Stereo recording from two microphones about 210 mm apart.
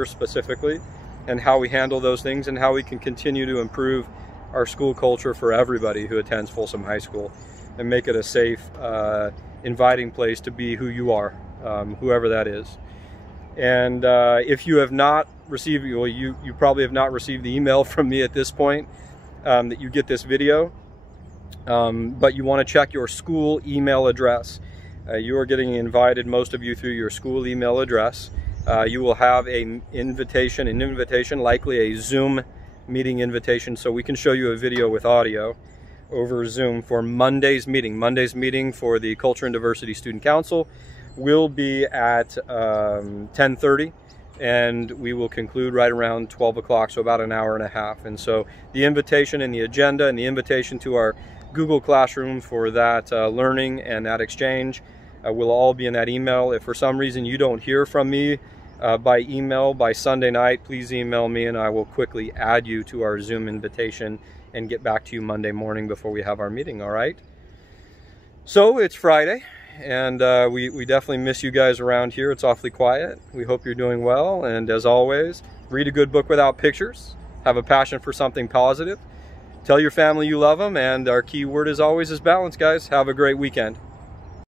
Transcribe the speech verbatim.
specifically, and how we handle those things and how we can continue to improve our school culture for everybody who attends Folsom High School and make it a safe, uh, inviting place to be who you are, um, whoever that is. And uh, if you have not received, well, you, you probably have not received the email from me at this point um, that you get this video, um, but you want to check your school email address. Uh, you are getting invited, most of you, through your school email address. Uh, you will have an invitation, an invitation, likely a Zoom meeting invitation, so we can show you a video with audio over Zoom for Monday's meeting. Monday's meeting for the Culture and Diversity Student Council will be at um, ten thirty, and we will conclude right around twelve o'clock, so about an hour and a half. And so the invitation and the agenda and the invitation to our Google Classroom for that uh, learning and that exchange uh, will all be in that email. If for some reason you don't hear from me uh, by email by Sunday night, please email me and I will quickly add you to our Zoom invitation and get back to you Monday morning before we have our meeting, all right? So it's Friday, and uh, we, we definitely miss you guys around here. It's awfully quiet. We hope you're doing well, and as always, read a good book without pictures, have a passion for something positive, tell your family you love them, and our key word as always is balance, guys. Have a great weekend.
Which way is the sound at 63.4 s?
10° left (ahead or behind).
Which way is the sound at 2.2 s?
5° left (ahead or behind).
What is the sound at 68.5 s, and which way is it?
Speech, 5° left (ahead or behind).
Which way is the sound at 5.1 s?
Centre (ahead or behind).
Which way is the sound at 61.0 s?
5° left (ahead or behind).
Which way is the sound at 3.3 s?
5° left (ahead or behind).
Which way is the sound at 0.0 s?
5° left (ahead or behind).